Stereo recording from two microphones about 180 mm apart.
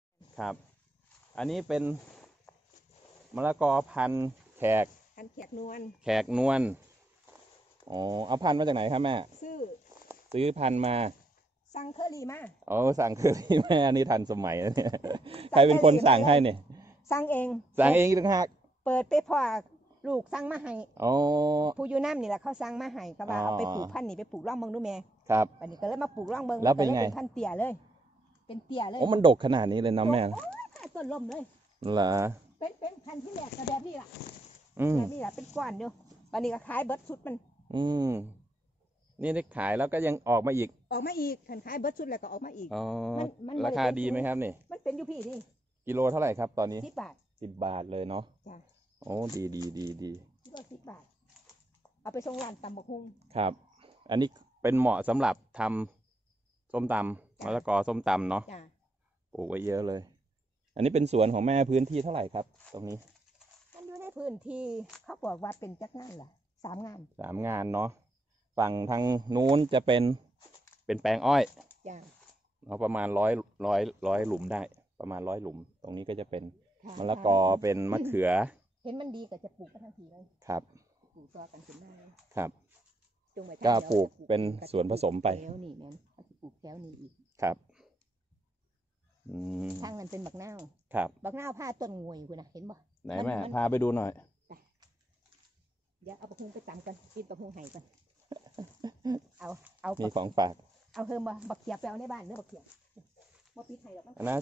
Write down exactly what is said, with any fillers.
ครับอันนี้เป็นมะละกอพันธุ์แขกพันธุ์แขกนวลแขกนวลอ๋อเอาพันธุ์มาจากไหนครับแม่ซื้อซื้อพันธุ์มาสั่งเคอรี่มาอ๋อสั่งเคอรี่มาอันนี้ทันสมัยแล้วเนี่ยใครเป็นคนสั่งให้เนี่ยสั่งเองสั่งเองต่างหากเปิดไปพอลูกสั่งมาให้อ๋อผู้อยู่น้ำนี่แหละเขาสั่งมาให้ก็ว่าเอาไปปลูกพันธุ์นี่ไปปลูกร่องเมืองดูแม่ครับอันนี้ก็เลยมาปลูกร่องเมืองแล้วเป็นไงเป็นพันธุ์เตี้ยเลยเป็นเตี้ยเลยโอ้มันดกขนาดนี้เลยนะแม่ต้นลมเลยเหรอเป็นเป็นพันธุ์ที่แหลกกระแบบนี้ล่ะแบบนี้แหละเป็นก้อนเดียววันนี้ก็ขายเบิร์ดชุดมันอืมนี่ได้ขายแล้วก็ยังออกมาอีกออกมาอีกขันขายเบิร์ดชุดแล้วก็ออกมาอีกอ๋อราคาดีไหมครับนี่มันเป็นยูพี่นี่กิโลเท่าไหร่ครับตอนนี้สิบบาทสิบบาทเลยเนาะจ้ะโอ้ดีดีดีดีกิโลสิบบาทเอาไปส่งร้านตำบักหุ่งครับอันนี้เป็นเหมาะสำหรับทำส้มตำมะละกอส้มตำเนาะปลูกไว้เยอะเลยอันนี้เป็นสวนของแม่พื้นที่เท่าไหร่ครับตรงนี้มันอยู่ในพื้นที่เขาบอกว่าเป็นจักงานเหรอสามงานสามงานเนาะฝั่งทางนู้นจะเป็นเป็นแปลงอ้อยจ้ะเอาประมาณร้อยร้อยร้อยหลุมได้ประมาณร้อยหลุมตรงนี้ก็จะเป็นมะละกอเป็นมะเขือเห็นมันดีก็จะปลูกไปทั้งทีเลยครับปลูกต่อกันขึ้นมาครับก็ปลูกเป็นสวนผสมไปแถวนี้เนี่ยเขาจะปลูกแถวนี้อีกครับทางนั้นเป็นบักนาวครับบักนาวผ้าต้นงวยคุณนะเห็นบ่ไหนแม่พาไปดูหน่อยเดี๋ยวเอาบักฮุงไปตำกันกินบักฮุงไห่กันเอาเอามีของฝากเอาเพิ่มบ่บักเขียบไปเอาในบ้านเนื้อบักเขียบบ่ปิดไห่หรอกนะ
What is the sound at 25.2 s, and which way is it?
A man's voice, 15° right (ahead or behind).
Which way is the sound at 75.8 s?
30° right (ahead or behind).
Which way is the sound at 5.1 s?
50° left (ahead or behind).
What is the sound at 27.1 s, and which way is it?
A woman's voice, centre (ahead or behind).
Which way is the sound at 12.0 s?
15° left (ahead or behind).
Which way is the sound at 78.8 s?
25° right (ahead or behind).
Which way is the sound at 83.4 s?
65° right (ahead or behind).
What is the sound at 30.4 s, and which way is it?
Speech, 5° left (ahead or behind).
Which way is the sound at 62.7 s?
20° right (ahead or behind).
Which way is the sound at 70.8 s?
Centre (ahead or behind).